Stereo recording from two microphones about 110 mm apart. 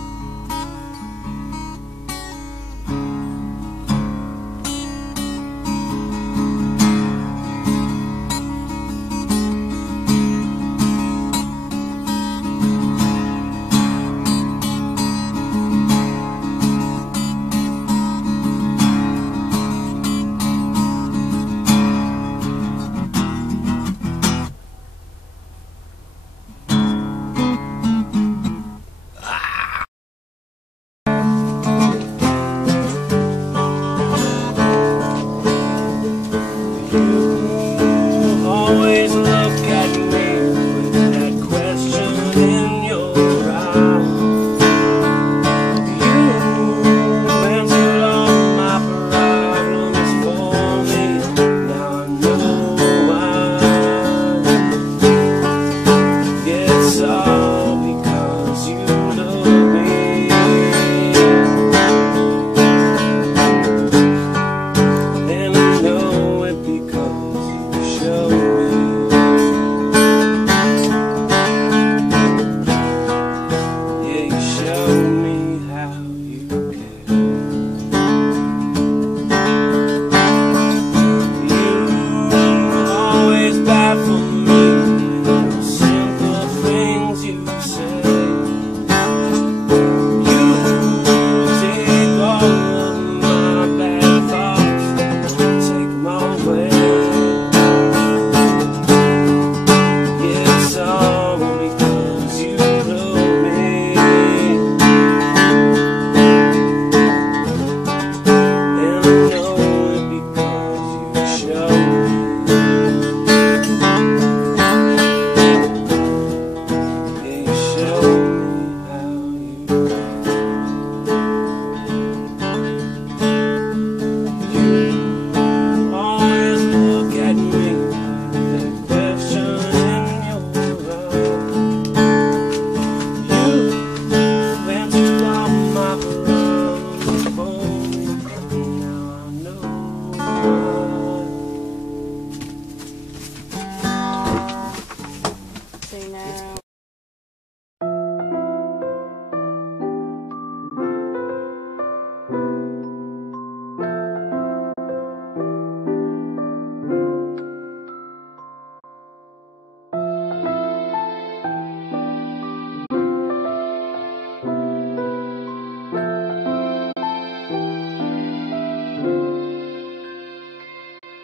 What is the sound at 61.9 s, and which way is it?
Music, 5° right (ahead or behind).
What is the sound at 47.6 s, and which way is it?
Music, 15° right (ahead or behind).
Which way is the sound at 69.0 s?
20° right (ahead or behind).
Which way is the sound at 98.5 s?
Centre (ahead or behind).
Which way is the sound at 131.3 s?
25° right (ahead or behind).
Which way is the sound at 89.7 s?
25° right (ahead or behind).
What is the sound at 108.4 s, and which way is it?
Music, 10° right (ahead or behind).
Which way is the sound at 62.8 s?
25° right (ahead or behind).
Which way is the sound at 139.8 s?
20° right (ahead or behind).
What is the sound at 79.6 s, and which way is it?
Music, 10° right (ahead or behind).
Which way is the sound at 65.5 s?
10° right (ahead or behind).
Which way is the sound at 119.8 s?
15° right (ahead or behind).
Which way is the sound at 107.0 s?
35° right (ahead or behind).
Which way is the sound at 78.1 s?
Centre (ahead or behind).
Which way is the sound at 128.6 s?
Centre (ahead or behind).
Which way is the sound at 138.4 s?
10° right (ahead or behind).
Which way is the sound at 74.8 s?
Centre (ahead or behind).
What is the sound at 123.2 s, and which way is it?
Music, 5° right (ahead or behind).